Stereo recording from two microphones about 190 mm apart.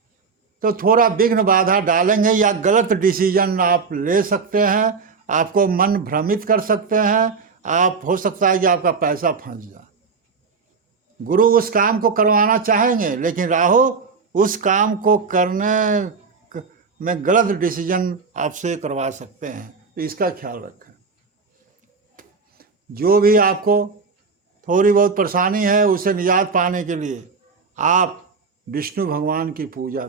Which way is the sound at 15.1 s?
45° right (ahead or behind).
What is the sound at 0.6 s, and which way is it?
A man's voice, 50° right (ahead or behind).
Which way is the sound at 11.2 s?
45° right (ahead or behind).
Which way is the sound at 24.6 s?
45° right (ahead or behind).